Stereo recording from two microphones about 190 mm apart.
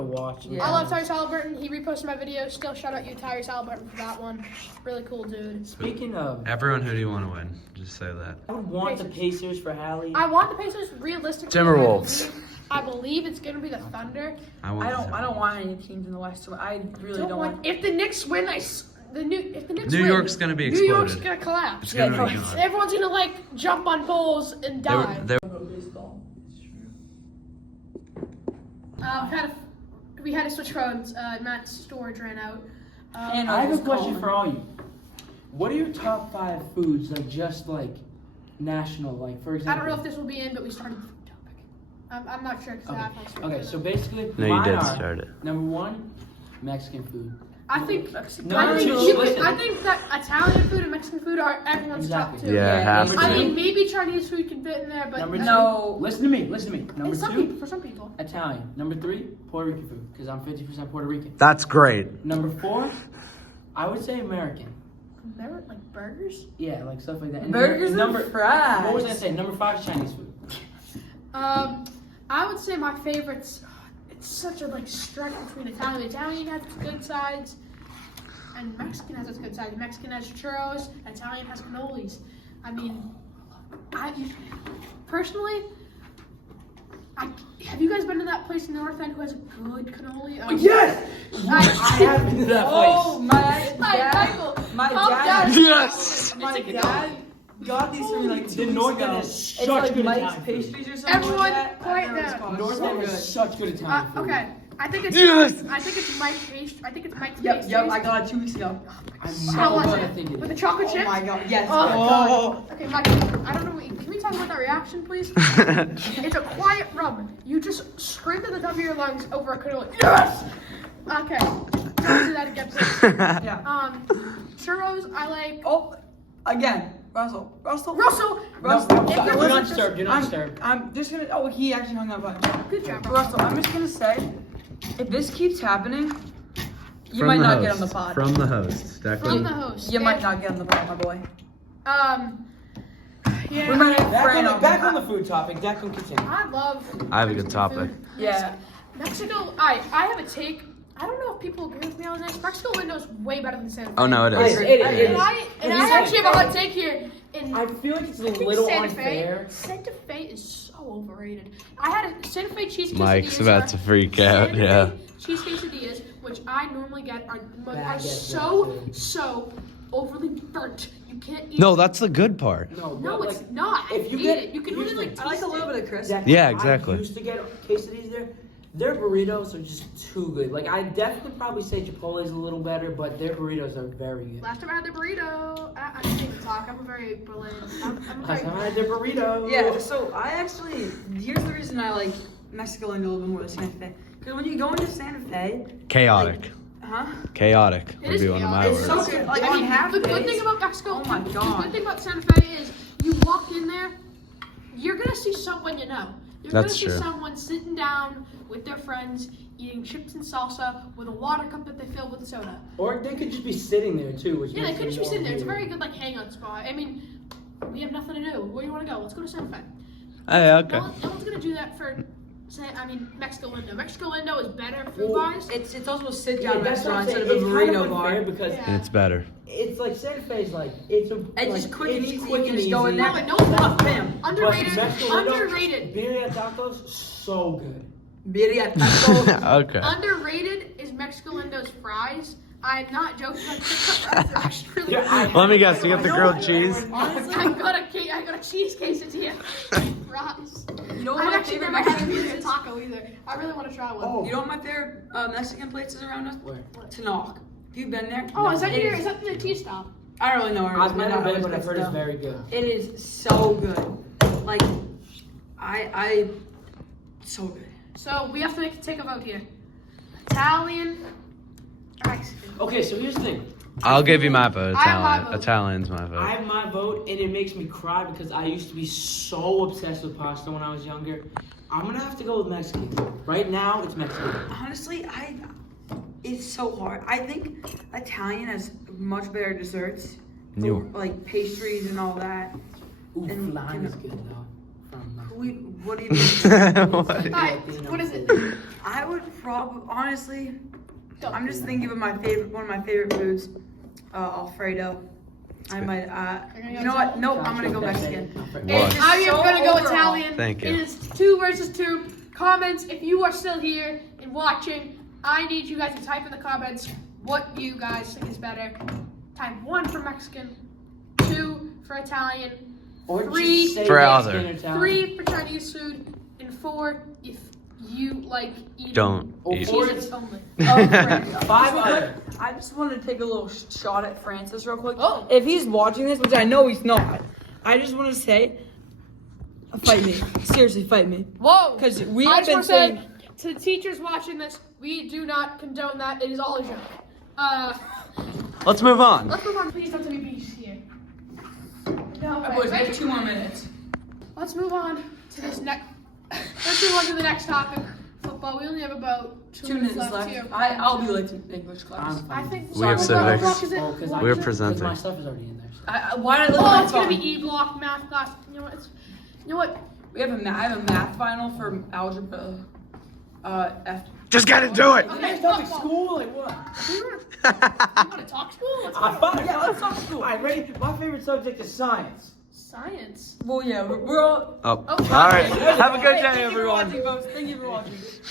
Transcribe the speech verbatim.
Watch. Yeah. I love Tyrese Halliburton. He reposted my video. Still shout out you, Tyrese Halliburton, for that one. Really cool dude. Speaking of... Everyone, who do you want to win? Just say that. I would want Pacers. the Pacers for Hallie. I want the Pacers realistically. Timberwolves. I believe, I believe it's going to be the Thunder. I, want I don't I don't want any teams in the West. So I really don't, don't want... want... If the Knicks win, I... The new, if the Knicks New win, York's going to be exploded. New York's going to collapse. It's gonna yeah, be everyone's going to, like, jump on poles and die. They were, they were... Um, had a, we had to switch phones. Uh, Matt's storage ran out. Um, and I have a question for all you. What are your top five foods, like just like national, like for example? I don't know if this will be in, but we started the food topic. I'm, I'm not sure because okay. I have to Okay, so basically, no, you did start it. Number one, Mexican food. I think. No, I think, no, you can, I think that Italian food and Mexican food are everyone's exactly. top two. Yeah, yeah has to. I mean, maybe Chinese food can fit in there, but number no. Two, listen to me. Listen to me. Number some two, people, for some people, Italian. Number three, Puerto Rican food, because I'm fifty percent Puerto Rican. That's great. Number four, I would say American. Never like burgers. Yeah, like stuff like that. And burgers number, and fries. What was I saying? Number five is Chinese food. um, I would say my favorites. It's such a like stretch between Italian. Italian has its good sides, and Mexican has its good sides. Mexican has churros. Italian has cannolis. I mean, I personally, I have you guys been to that place in North End who has a good cannoli? Um, yes, I, I have been to that place. Oh my, my dad, Michael, my dad, yes, my dad. got these for me like two North End is such like good Mike's pastries or something. Everyone, like quiet down. North End is such good Italian uh, food. Okay, I think it's yes. I think it's Mike's pastry. I think it's Mike's yep, pastries. Yep, I got it two weeks ago. I'm so gonna think it. With the chocolate chips? Oh my god, yes. Oh. Oh. Okay, Michael, I don't know what you, can we talk about that reaction, please? It's a quiet rub. You just scream at the top of your lungs over a cannoli. Yes. Okay, don't do that again, please. Yeah. Um, churros, I like. Oh, again. Russell, Russell, Russell, Russell. No, no, do not disturb. Do not disturb. I'm just gonna. Oh, he actually hung up on. Good job, Russell. I'm just gonna say, if this keeps happening, you from might not host. get on the pod. From the host, Declan. From the host. You yeah. might not get on the pod, my boy. Um. Yeah. We might have back, on the, back on the food topic. Declan, continue. I love. I have a good topic. Food. Yeah. Mexico. I I have a take. I don't know if people agree with me on this. Mexico window is way better than Santa Fe. Oh no, it is. It is. It is. And I, and I actually have a hot take here. And I feel like it's a little Santa unfair. Fe, Santa Fe is so overrated. I had a Santa Fe cheese quesadillas. Mike's about to freak out. Santa yeah. Fe cheese quesadillas, which I normally get, are, are so so overly burnt. You can't eat. No, that's the good part. No, no, like, it's not. If you get it, you can really like. I like a little bit of crisp. Yeah, exactly. I used to get quesadillas there. Their burritos are just too good. Like, I definitely probably say Chipotle is a little better, but their burritos are very good. Last time I had their burrito, I, I didn't even talk. I'm a very Berlin. I'm, I'm Last time I had their burrito. Yeah, so I actually, here's the reason I like Mexico and a little bit more than Santa Fe. Because when you go into Santa Fe, chaotic. Like, Huh? Chaotic would be one of my words. So good. Like, I mean, the good thing about Mexico, oh my God. The good thing about Santa Fe is you walk in there, you're going to see someone you know. You're going to see true. someone sitting down with their friends, eating chips and salsa with a water cup that they fill with soda. Or they could just be sitting there, too. Which yeah, they could just be sitting there. It's a very good, like, hangout spot. I mean, we have nothing to do. Where do you want to go? Let's go to Santa Fe. Oh, yeah, okay. No, no one's going to do that for... Say, I mean, Mexico Lindo. Mexico Lindo is better food-wise. Well, it's it's also a sit-down yeah, restaurant instead of a burrito bar. Because yeah. It's better. It's like Santa Fe's like it's a. It's like, just quick and easy. You can just go in there. No, no, no, bam. Underrated. Underrated. Birria tacos, so good. Birria tacos. Okay. Underrated is Mexico Lindo's fries. I'm not joking. Like, the fries are actually really yeah, good. Let me guess. You got the grilled cheese. Honestly, I got a I got a cheese quesadilla. Fries. You know what I've my actually favorite never Mexican had a taco either. I really want to try one. Oh. You know what my favorite uh, Mexican places around us? Where? Tanoch. Have you been there? Oh, no. is that your, is that the tea stop? I don't really know where it is. I've never been, but I've heard it's very good. It is so good. Like, I, I, so good. So we have to make, take a vote here. Italian or Mexican? Okay, so here's the thing. I'll give you my vote. Italian. My vote. Italian's my vote. I have my vote, and it makes me cry because I used to be so obsessed with pasta when I was younger. I'm gonna have to go with Mexican. Right now, it's Mexican. Honestly, I it's so hard. I think Italian has much better desserts, no. like pastries and all that. Ooh, and flan is good though. From we, what do you mean? what? Right, what is it? I would probably honestly. I'm just thinking of my favorite, one of my favorite foods, uh, Alfredo. I might, uh, you know what? Nope, I'm gonna go Mexican. I am gonna go Italian. Thank you. It is two versus two. Comments, if you are still here and watching, I need you guys to type in the comments what you guys think is better. Type one for Mexican, two for Italian, or three for other, three for Chinese food, and four if you like eating don't eat cheese only. Oh, five other. I just wanted to take a little sh- shot at Francis real quick. Oh. If he's watching this, which I know he's not, I just want to say, fight me. Seriously, fight me. Whoa. Because we have been saying to the teachers watching this, we do not condone that. It is all a joke. Uh, let's move on. Let's move on. Please don't tell me beast here. No, right, boys, we have two more minutes. Let's move on to this next. Let's move on to the next topic. Football. We only have about two, two minutes, minutes left. left. I, I'll be late to English class. I think we have civics. Oh, we are presenting. My stuff is already in there. So. I, I, why did I look oh, it's phone? Gonna be E block math class. You know what? It's, you know what? We have a ma- I have a math final for algebra. Uh, F. Just get into it. Okay, talk school. Like what? You want to talk school? Let's talk. Fine. Yeah, let's talk school. All right, ready? My favorite subject is science. Science. Well, yeah, we're, we're all. Oh. oh all right. Have a good day, everyone. Thank you for watching, folks. Thank you for watching.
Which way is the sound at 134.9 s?
Centre (ahead or behind).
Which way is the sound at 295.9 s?
10° left (ahead or behind).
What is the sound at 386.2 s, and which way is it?
A man's voice, 5° right (ahead or behind).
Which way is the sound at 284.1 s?
5° right (ahead or behind).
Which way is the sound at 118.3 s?
5° left (ahead or behind).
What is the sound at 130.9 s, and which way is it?
A woman's voice, 10° left (ahead or behind).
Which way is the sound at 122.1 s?
10° left (ahead or behind).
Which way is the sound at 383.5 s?
Centre (ahead or behind).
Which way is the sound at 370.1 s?
5° left (ahead or behind).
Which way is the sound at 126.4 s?
Centre (ahead or behind).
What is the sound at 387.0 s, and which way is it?
A man's voice, 25° left (ahead or behind).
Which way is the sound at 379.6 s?
10° left (ahead or behind).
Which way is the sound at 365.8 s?
Centre (ahead or behind).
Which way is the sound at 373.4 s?
5° left (ahead or behind).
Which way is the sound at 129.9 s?
Centre (ahead or behind).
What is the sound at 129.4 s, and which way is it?
Speech, 25° left (ahead or behind).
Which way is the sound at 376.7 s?
10° left (ahead or behind).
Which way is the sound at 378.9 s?
30° left (ahead or behind).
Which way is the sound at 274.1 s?
Centre (ahead or behind).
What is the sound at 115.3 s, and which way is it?
A woman's voice, 10° left (ahead or behind).